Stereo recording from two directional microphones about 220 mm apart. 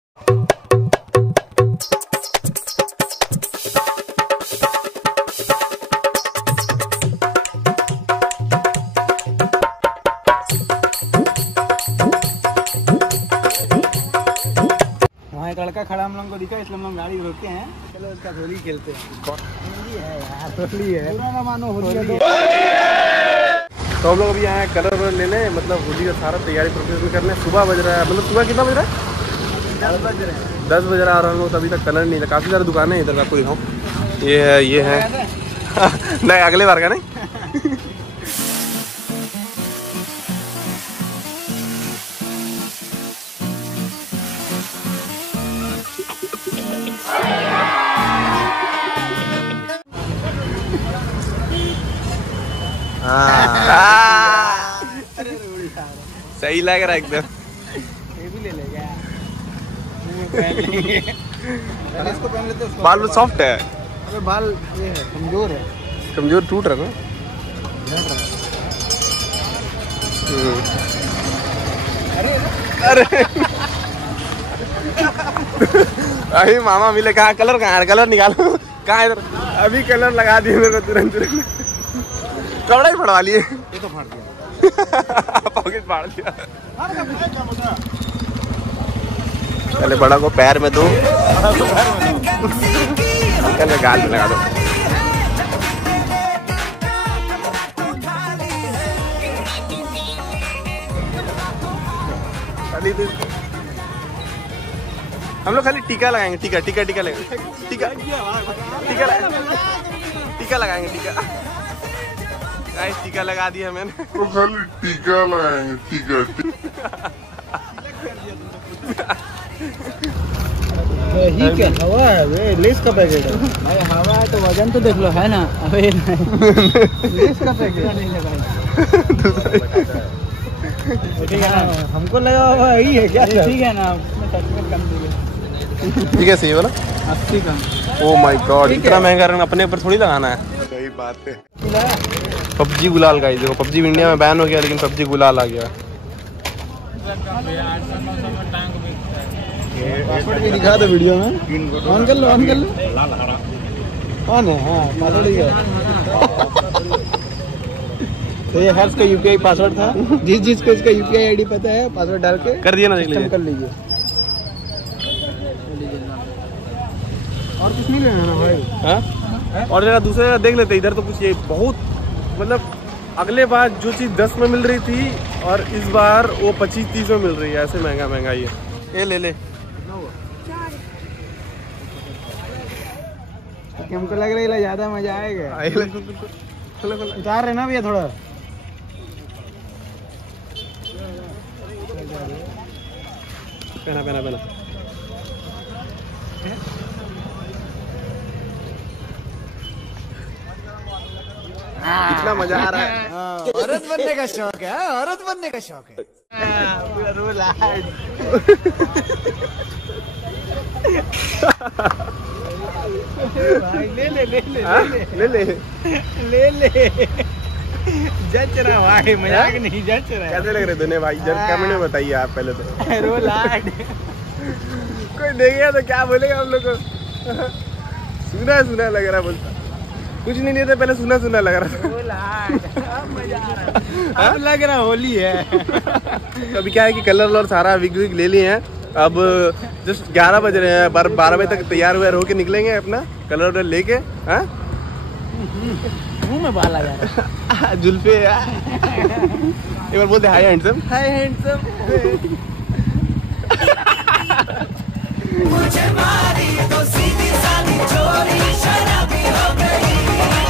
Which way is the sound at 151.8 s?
60° left (ahead or behind).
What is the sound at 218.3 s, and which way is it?
Speech, 45° right (ahead or behind).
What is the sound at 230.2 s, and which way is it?
A man's voice, 5° right (ahead or behind).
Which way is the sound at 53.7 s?
5° right (ahead or behind).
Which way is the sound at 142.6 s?
5° right (ahead or behind).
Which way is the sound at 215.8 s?
45° right (ahead or behind).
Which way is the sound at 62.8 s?
15° right (ahead or behind).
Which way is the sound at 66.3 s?
20° right (ahead or behind).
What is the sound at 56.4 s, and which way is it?
Speech, 5° right (ahead or behind).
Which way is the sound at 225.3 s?
5° right (ahead or behind).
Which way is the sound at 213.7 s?
40° right (ahead or behind).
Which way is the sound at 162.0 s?
25° left (ahead or behind).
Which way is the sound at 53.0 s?
15° left (ahead or behind).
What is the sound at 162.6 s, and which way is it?
Speech, 10° left (ahead or behind).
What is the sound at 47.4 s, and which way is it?
Music, centre (ahead or behind).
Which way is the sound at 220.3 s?
10° right (ahead or behind).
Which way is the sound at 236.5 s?
5° right (ahead or behind).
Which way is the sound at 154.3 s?
35° left (ahead or behind).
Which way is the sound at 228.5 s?
5° right (ahead or behind).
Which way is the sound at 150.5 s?
25° left (ahead or behind).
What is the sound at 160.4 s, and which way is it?
Speech, 55° left (ahead or behind).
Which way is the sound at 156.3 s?
25° left (ahead or behind).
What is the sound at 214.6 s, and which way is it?
A man's voice, 10° right (ahead or behind).